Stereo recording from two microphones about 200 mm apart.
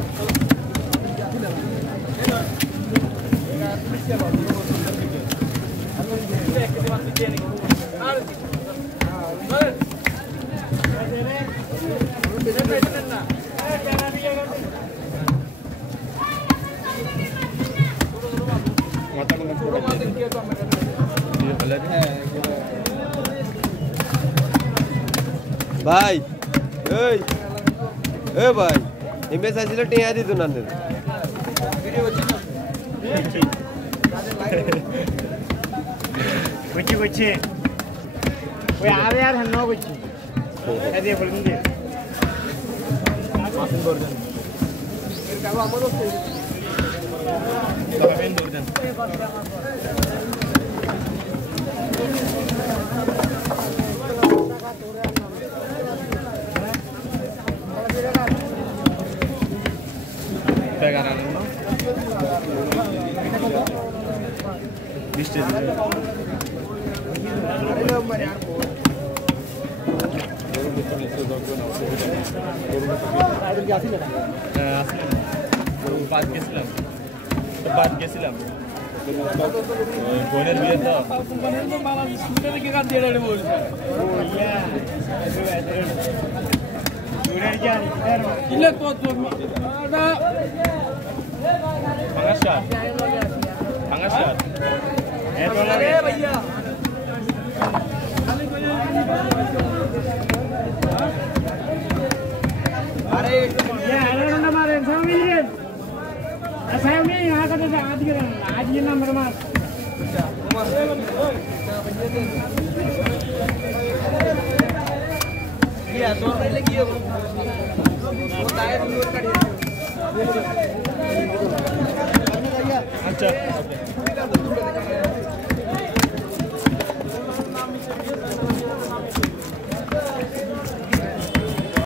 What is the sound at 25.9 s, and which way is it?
Chop, centre (ahead or behind).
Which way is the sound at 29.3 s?
Centre (ahead or behind).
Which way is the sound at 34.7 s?
5° right (ahead or behind).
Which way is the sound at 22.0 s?
10° right (ahead or behind).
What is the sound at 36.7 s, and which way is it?
Speech, 50° left (ahead or behind).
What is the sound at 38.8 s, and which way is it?
Speech, 30° left (ahead or behind).